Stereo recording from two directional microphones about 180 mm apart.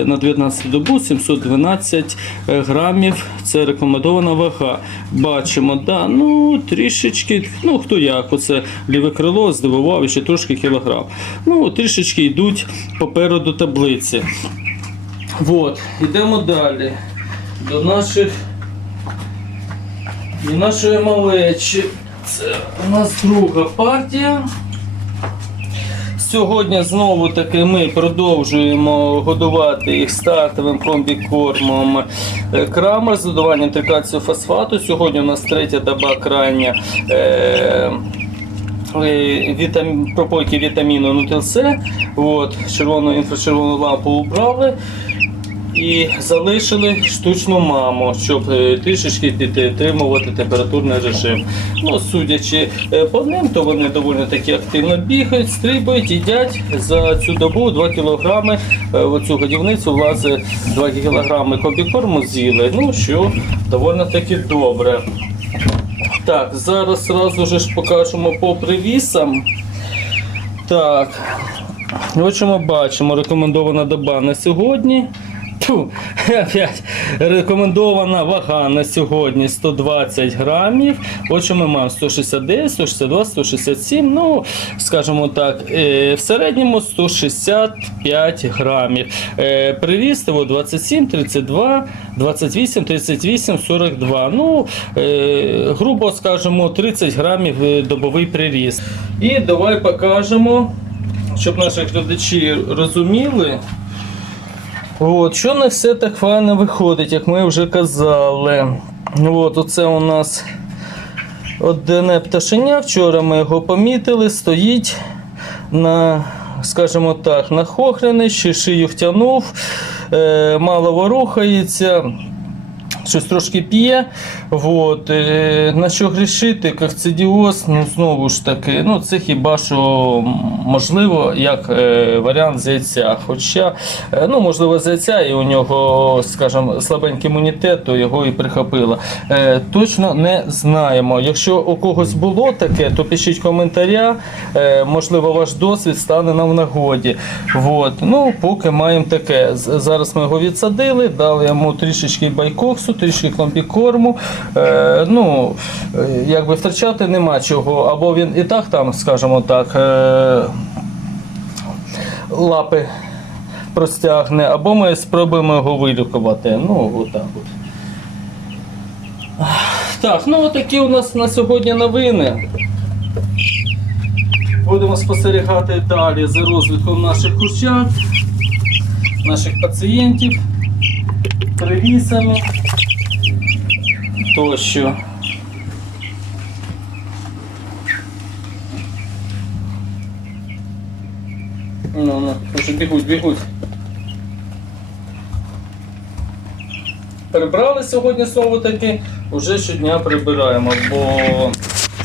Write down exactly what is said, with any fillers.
На дев'ятнадцяту добу сімсот дванадцять грамів, це рекомендована вага. Бачимо, да, ну трішечки, ну хто як, оце ліве крило здивував, ще трошки кілограм. Ну трішечки йдуть попереду таблиці. От, йдемо далі до наших, до нашої малечі. Це у нас друга партія. Сьогодні знову таки ми продовжуємо годувати їх стартовим комбікормом Крамер з додаванням трикальцію фосфату. Сьогодні у нас третя доба крайня е вітам пропойки вітаміну Нутрил-С. От, червону інфрачервону лампу убрали. І залишили штучну маму, щоб трішечки підтримувати температурний режим. Ну, судячи по ним, то вони доволі таки активно бігають, стрибають, їдять. За цю добу два кілограми, в цю годівницю влазить два кілограми комбікорму з'їли, ну що доволі таки добре. Так, зараз одразу ж покажемо по привісам. Так, ось що ми бачимо, рекомендована доба на сьогодні. Фу, опять. Рекомендована вага на сьогодні сто двадцять грамів. Ось що ми маємо сто шістдесят дев'ять, сто шістдесят два, сто шістдесят сім, ну, скажімо так, в середньому сто шістдесят п'ять грамів. Привіз двадцять сім, тридцять два, двадцять вісім, тридцять вісім, сорок два. Ну, грубо скажемо, тридцять грамів добовий приріст. І давай покажемо, щоб наші глядачі розуміли. От, що не все так файно виходить, як ми вже казали. От, оце у нас одне пташеня, вчора ми його помітили, стоїть на, скажімо так, нахохрений, ще шию втягнув, е, мало ворухається, щось трошки п'є. От, е, на що грішити, кокцидіоз, ну знову ж таки, ну це хіба що можливо як е, варіант зайця. Хоча, е, ну можливо зайця і у нього, скажімо, слабенький імунітет, то його і прихопило. Е, точно не знаємо. Якщо у когось було таке, то пишіть коментаря, е, можливо ваш досвід стане нам в нагоді. От, ну поки маємо таке. Зараз ми його відсадили, дали йому трішечки байкоксу, трішки комбікорму. Е, ну, якби втрачати нема чого, або він і так там, скажімо так, е, лапи простягне, або ми спробуємо його вилікувати. Ну, отак от. Так, ну отакі у нас на сьогодні новини. Будемо спостерігати далі за розвитком наших курчат, наших пацієнтів, привісами тощо. Ну, ну, вже бігуть, бігуть. Прибрали сьогодні, знову таки, вже щодня прибираємо, бо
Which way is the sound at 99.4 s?
40° right (ahead or behind).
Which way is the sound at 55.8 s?
30° right (ahead or behind).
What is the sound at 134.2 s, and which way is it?
Speech, 25° right (ahead or behind).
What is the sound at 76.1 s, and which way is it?
Speech, 55° right (ahead or behind).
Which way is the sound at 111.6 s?
20° right (ahead or behind).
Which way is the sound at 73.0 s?
40° right (ahead or behind).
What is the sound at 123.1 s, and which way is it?
Speech, 20° right (ahead or behind).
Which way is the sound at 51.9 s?
35° right (ahead or behind).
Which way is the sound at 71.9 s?
20° right (ahead or behind).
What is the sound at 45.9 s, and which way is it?
Speech, 35° right (ahead or behind).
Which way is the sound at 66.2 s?
30° right (ahead or behind).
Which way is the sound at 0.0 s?
45° left (ahead or behind).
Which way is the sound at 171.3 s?
30° right (ahead or behind).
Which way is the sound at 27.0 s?
40° right (ahead or behind).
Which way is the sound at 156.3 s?
20° right (ahead or behind).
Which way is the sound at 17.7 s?
55° left (ahead or behind).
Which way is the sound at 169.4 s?
45° right (ahead or behind).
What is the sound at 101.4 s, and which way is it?
A man's voice, 40° right (ahead or behind).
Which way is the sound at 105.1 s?
20° right (ahead or behind).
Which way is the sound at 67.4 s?
35° right (ahead or behind).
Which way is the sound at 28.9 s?
25° right (ahead or behind).